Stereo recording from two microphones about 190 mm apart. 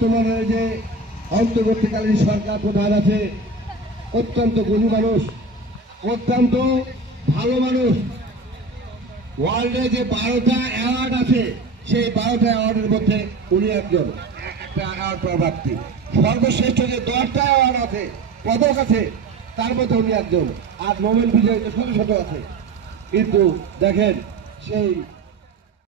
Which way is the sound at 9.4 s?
70° right (ahead or behind).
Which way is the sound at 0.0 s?
70° right (ahead or behind).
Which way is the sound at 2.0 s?
65° right (ahead or behind).